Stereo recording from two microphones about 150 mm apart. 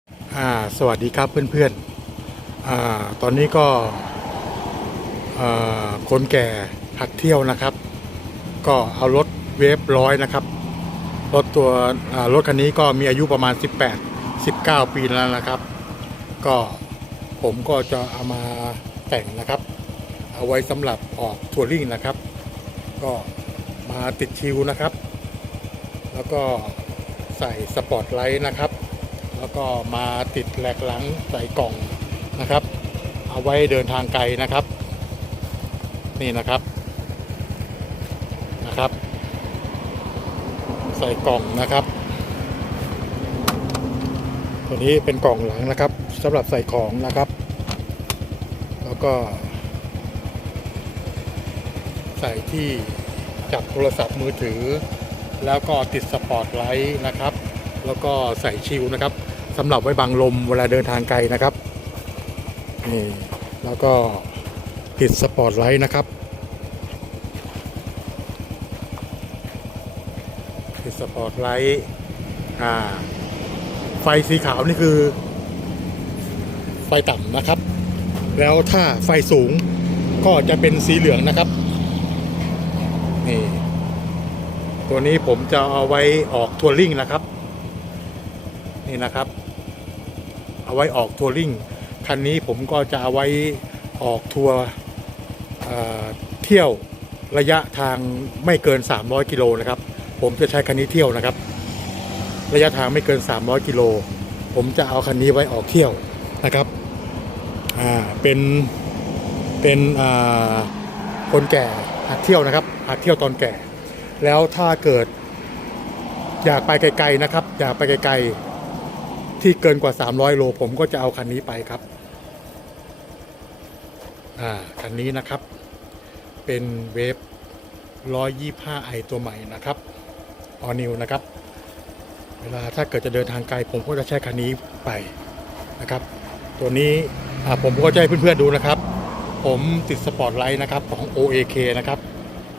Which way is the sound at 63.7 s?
35° left (ahead or behind).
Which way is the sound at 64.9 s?
80° left.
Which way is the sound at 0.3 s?
Centre (ahead or behind).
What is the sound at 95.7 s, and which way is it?
Vehicle, 10° left (ahead or behind).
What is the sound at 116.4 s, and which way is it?
Speech, 15° left (ahead or behind).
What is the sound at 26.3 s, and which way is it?
Speech, 10° left (ahead or behind).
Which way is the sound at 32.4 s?
5° left (ahead or behind).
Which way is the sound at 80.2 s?
55° left (ahead or behind).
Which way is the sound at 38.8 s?
Centre (ahead or behind).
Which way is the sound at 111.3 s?
25° left (ahead or behind).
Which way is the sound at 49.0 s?
Centre (ahead or behind).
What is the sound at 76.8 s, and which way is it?
Speech, 45° left (ahead or behind).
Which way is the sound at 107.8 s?
55° left (ahead or behind).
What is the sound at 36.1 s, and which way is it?
Speech, 5° left (ahead or behind).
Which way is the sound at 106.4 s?
55° left (ahead or behind).